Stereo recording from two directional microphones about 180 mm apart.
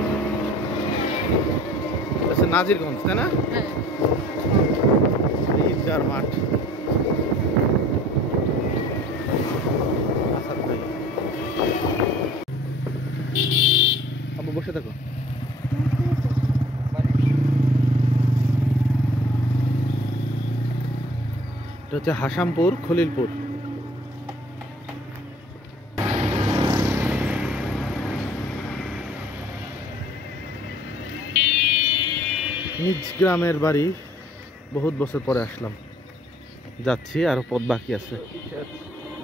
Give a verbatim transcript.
আচ্ছা নাজিরগঞ্জ তাই না? হ্যাঁ ঈদগার মাঠ। আবু বসে থাকো। এটা হচ্ছে হাসামপুর খলিলপুর। নিজ গ্রামের বাড়ি বহুত বছর পরে আসলাম, যাচ্ছি আরো পথ বাকি আছে।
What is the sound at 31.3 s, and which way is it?
Vehicle, 70° left (ahead or behind).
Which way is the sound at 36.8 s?
5° left (ahead or behind).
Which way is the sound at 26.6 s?
20° right (ahead or behind).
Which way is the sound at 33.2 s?
10° left (ahead or behind).